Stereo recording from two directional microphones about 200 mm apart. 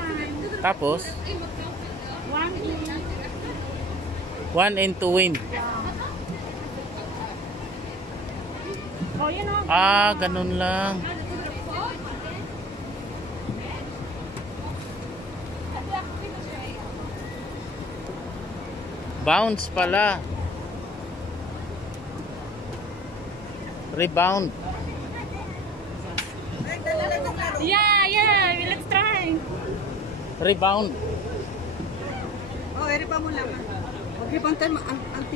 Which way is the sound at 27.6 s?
50° right (ahead or behind).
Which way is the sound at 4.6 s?
10° right (ahead or behind).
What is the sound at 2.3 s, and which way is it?
Vehicle, 55° right (ahead or behind).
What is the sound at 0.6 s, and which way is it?
Speech, 10° right (ahead or behind).